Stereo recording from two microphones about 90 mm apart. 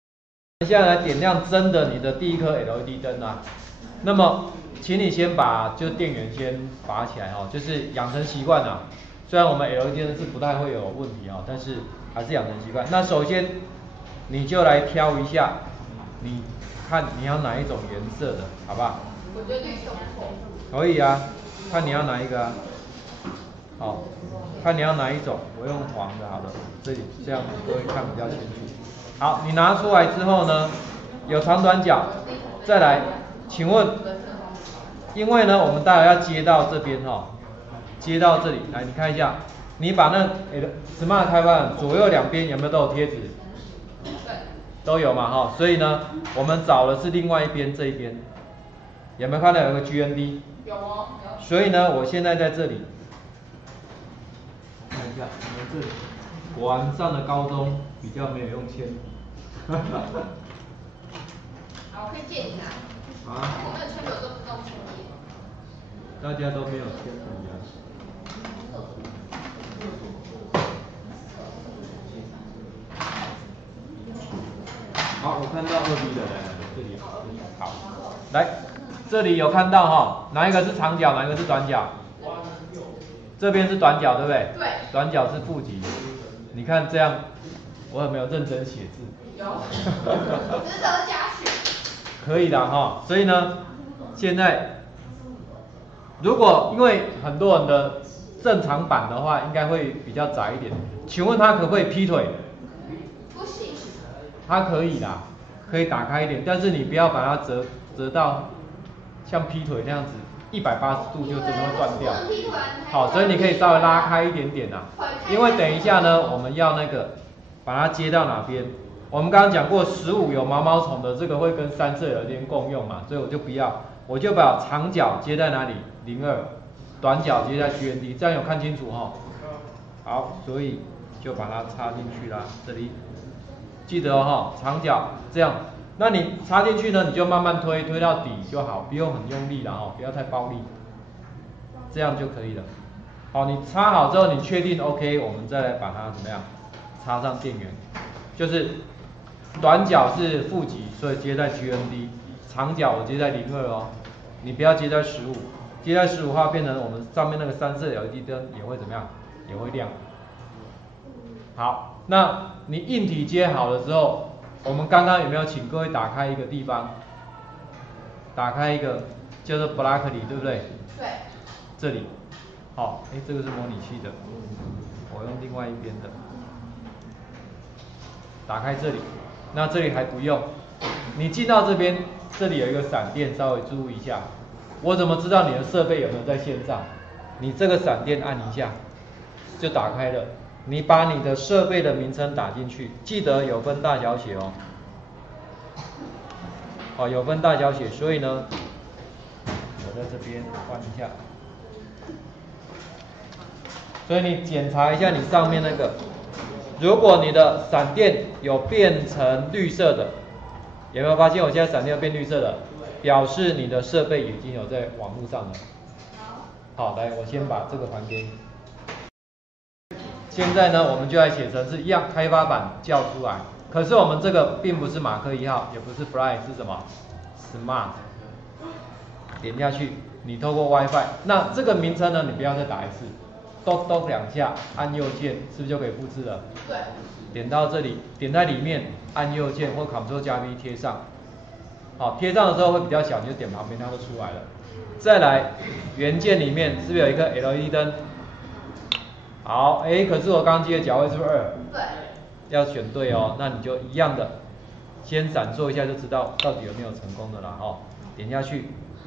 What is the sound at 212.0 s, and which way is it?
A man's voice, 5° left (ahead or behind).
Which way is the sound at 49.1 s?
10° left (ahead or behind).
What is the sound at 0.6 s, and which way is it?
Speech, 15° left (ahead or behind).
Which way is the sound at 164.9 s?
10° left (ahead or behind).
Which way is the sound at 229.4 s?
15° left (ahead or behind).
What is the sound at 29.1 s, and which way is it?
A man's voice, 10° left (ahead or behind).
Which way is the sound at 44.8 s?
10° left (ahead or behind).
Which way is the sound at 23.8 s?
15° left (ahead or behind).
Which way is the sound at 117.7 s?
10° left (ahead or behind).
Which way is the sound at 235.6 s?
10° left (ahead or behind).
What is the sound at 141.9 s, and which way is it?
A man's voice, 10° left (ahead or behind).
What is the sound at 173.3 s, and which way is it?
A man's voice, 15° left (ahead or behind).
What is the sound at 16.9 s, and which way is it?
Speech, 10° left (ahead or behind).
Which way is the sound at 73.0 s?
15° right (ahead or behind).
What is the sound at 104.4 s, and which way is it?
Speech, 10° left (ahead or behind).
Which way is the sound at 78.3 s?
10° left (ahead or behind).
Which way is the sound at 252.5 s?
10° left (ahead or behind).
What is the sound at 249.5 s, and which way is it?
A man's voice, 10° left (ahead or behind).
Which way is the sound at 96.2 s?
10° left (ahead or behind).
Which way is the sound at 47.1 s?
10° left (ahead or behind).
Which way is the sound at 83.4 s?
10° left (ahead or behind).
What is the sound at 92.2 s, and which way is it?
A man's voice, 10° left (ahead or behind).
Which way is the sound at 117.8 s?
10° left (ahead or behind).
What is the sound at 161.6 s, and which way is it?
A man's voice, 10° left (ahead or behind).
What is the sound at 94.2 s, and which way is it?
Speech, 10° left (ahead or behind).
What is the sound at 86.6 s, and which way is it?
A man's voice, 10° left (ahead or behind).